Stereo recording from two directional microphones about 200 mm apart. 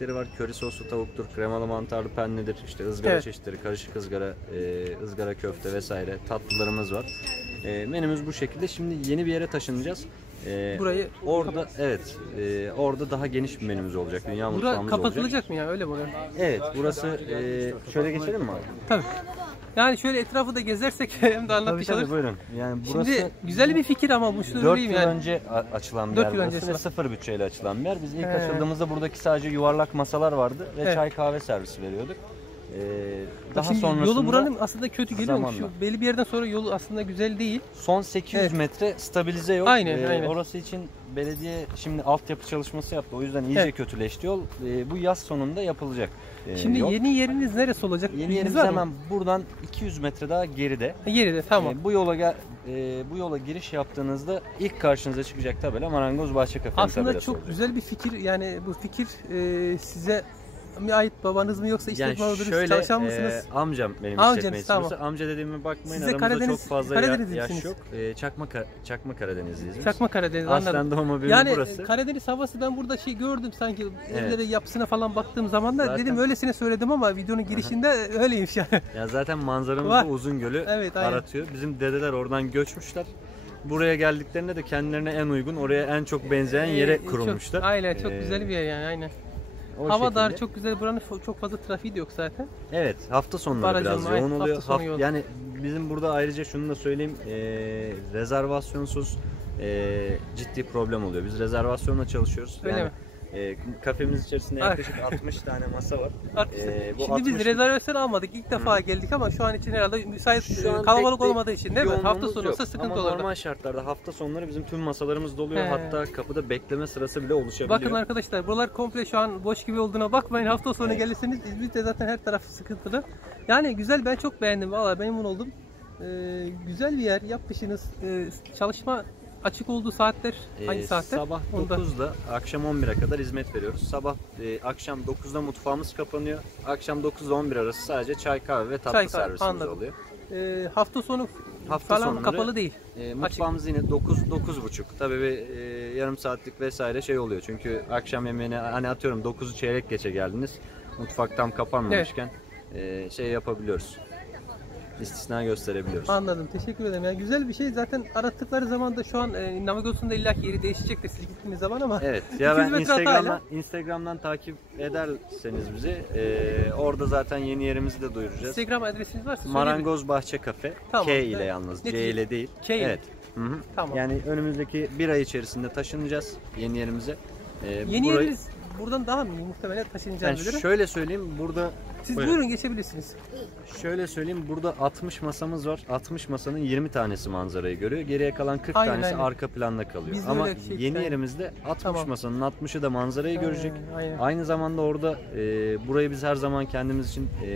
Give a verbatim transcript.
var. Köri soslu tavuktur, kremalı mantarlı pennedir, işte ızgara evet. çeşitleri, karışık ızgara, e, ızgara köfte vesaire tatlılarımız var. E, menümüz bu şekilde. Şimdi yeni bir yere taşınacağız. E, Burayı orada evet, e, orada daha geniş bir menümüz olacak. Dünya mutfağımız olacak. Burası kapatılacak mı ya? Öyle mi oluyor? Evet, burası e, şöyle geçelim mi abi? Tabii. Yani şöyle etrafı da gezersek hem de anlatmış olur. Buyurun. Yani burası şimdi güzel bir fikir ama bu şunu dört yıl yani. önce açılan bir yer burası ve sıfır bütçeyle açılan bir yer. Biz ilk He. açıldığımızda buradaki sadece yuvarlak masalar vardı ve evet. çay kahve servisi veriyorduk. Ee, daha şimdi sonrasında yolu buranın aslında kötü geliyor mu? Şu belli bir yerden sonra yolu aslında güzel değil. Son sekiz yüz evet. metre stabilize yok. Aynen, ee, aynen. Orası için belediye şimdi altyapı çalışması yaptı. O yüzden iyice evet. kötüleşti yol. Ee, bu yaz sonunda yapılacak. Ee, şimdi yol. Yeni yeriniz neresi olacak? Yeni yerimiz hemen mı? buradan iki yüz metre daha geride. Geride tamam. Ee, bu yola gel e, bu yola giriş yaptığınızda ilk karşınıza çıkacak tabela Marangoz Bahçe Kafe'nin tabelası. Aslında çok olacak. güzel bir fikir. Yani bu fikir e, size mi ait, babanız mı yoksa işletme yani şöyle, çalışan mısınız? E, amcam benim işletme ismisi. Tamam. Amca dediğime bakmayın, size aramızda Karadeniz, çok fazla Karadeniz ya, yaş yok. E, Çakma Çakma Karadenizliyiz biz. Çakma Karadeniz anladım. Aslen doğma büyüme yani, burası. Yani Karadeniz havası ben burada şey gördüm sanki evet. evlere yapısına falan baktığım zaman da zaten dedim öylesine söyledim ama videonun girişinde öyleymiş yani. Ya zaten manzaramız Uzungöl'ü evet, aratıyor. Bizim dedeler oradan göçmüşler. Buraya geldiklerinde de kendilerine en uygun, oraya en çok benzeyen yere ee, kurulmuşlar. Çok, aynen çok ee, güzel bir yer yani aynen. O hava şekilde. dar, çok güzel. Buranın çok fazla trafiği de yok zaten. Evet, hafta sonları biraz yoğun oluyor. Hafta Haft yani bizim burada ayrıca şunu da söyleyeyim, e, rezervasyonsuz e, ciddi problem oluyor. Biz rezervasyonla çalışıyoruz. Öyle yani, mi? E, kafemiz içerisinde yaklaşık altmış tane masa var. E, bu Şimdi biz rezervasyon almadık. İlk defa Hı. geldik ama şu an için herhalde müsait kalabalık olmadığı için değil mi? Hafta sonu olsa sıkıntı olur. Ama normal şartlarda hafta sonları bizim tüm masalarımız doluyor. He. Hatta kapıda bekleme sırası bile oluşabiliyor. Bakın arkadaşlar, buralar komple şu an boş gibi olduğuna bakmayın. Hafta sonu evet. gelirseniz İzmir'de zaten her taraf sıkıntılı. Yani güzel, ben çok beğendim. Vallahi memnun oldum. Ee, güzel bir yer yapmışsınız. Ee, çalışma açık olduğu saatler hangi ee, saatler? Sabah dokuzda akşam on bire kadar hizmet veriyoruz. Sabah e, akşam dokuzda mutfağımız kapanıyor. Akşam dokuzda on bir arası sadece çay kahve ve tatlı çay, servisimiz anladım. oluyor. Ee, hafta sonu hafta falan sonları, kapalı değil. E, mutfağımız açık. Yine dokuz dokuz buçuk. Tabii bir e, yarım saatlik vesaire şey oluyor. Çünkü akşam yemeğine hani atıyorum dokuzu çeyrek geçe geldiniz. Mutfak tam kapanmamışken evet. e, şey yapabiliyoruz. İstisna gösterebiliyoruz. Anladım. Teşekkür ederim. Yani güzel bir şey. Zaten arattıkları zaman da şu an e, navigasyonda illaki yeri değişecektir siz gittiğiniz zaman ama. Evet. Ya ben Instagram'dan, Instagram'dan takip ederseniz bizi e, orada zaten yeni yerimizi de duyuracağız. Instagram adresiniz varsa Marangoz Bahçe Kafe. Tamam. K ile yalnız. C ile değil. K ile. Evet. Hı -hı. Tamam. Yani önümüzdeki bir ay içerisinde taşınacağız yeni yerimize. E, yeni burayı... yeriniz buradan daha mı muhtemelen taşınacağız? Yani şöyle söyleyeyim, burada siz buyurun. buyurun geçebilirsiniz. Şöyle söyleyeyim, burada altmış masamız var. altmış masanın yirmi tanesi manzarayı görüyor. Geriye kalan kırk aynen, tanesi aynen. arka planda kalıyor. Biz Ama şey yeni yani. yerimizde altmış tamam. masanın altmışı da manzarayı aynen, görecek. Aynen. Aynı zamanda orada e, burayı biz her zaman kendimiz için e,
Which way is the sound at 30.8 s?
10° left (ahead or behind).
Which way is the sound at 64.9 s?
Centre (ahead or behind).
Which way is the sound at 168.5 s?
10° left (ahead or behind).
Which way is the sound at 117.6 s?
10° left (ahead or behind).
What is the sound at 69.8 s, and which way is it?
Speech, 5° left (ahead or behind).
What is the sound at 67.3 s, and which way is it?
Speech, centre (ahead or behind).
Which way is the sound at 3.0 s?
15° left (ahead or behind).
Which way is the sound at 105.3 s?
60° left (ahead or behind).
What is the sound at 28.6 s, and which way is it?
Speech, centre (ahead or behind).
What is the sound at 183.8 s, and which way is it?
Speech, centre (ahead or behind).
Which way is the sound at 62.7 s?
15° left (ahead or behind).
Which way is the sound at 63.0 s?
Centre (ahead or behind).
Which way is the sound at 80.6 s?
20° left (ahead or behind).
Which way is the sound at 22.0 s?
5° left (ahead or behind).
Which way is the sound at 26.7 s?
5° right (ahead or behind).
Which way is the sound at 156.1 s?
15° left (ahead or behind).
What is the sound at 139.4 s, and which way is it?
Speech, 10° left (ahead or behind).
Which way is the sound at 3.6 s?
Centre (ahead or behind).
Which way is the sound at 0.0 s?
Centre (ahead or behind).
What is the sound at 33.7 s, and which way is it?
Speech, 5° left (ahead or behind).